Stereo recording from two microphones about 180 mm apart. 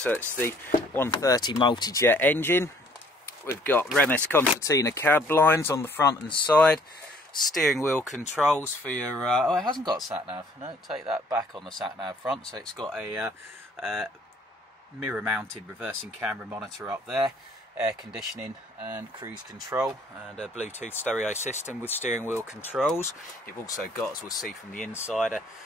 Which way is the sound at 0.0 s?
10° left (ahead or behind).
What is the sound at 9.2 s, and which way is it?
Speech, 5° left (ahead or behind).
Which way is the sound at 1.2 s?
20° left (ahead or behind).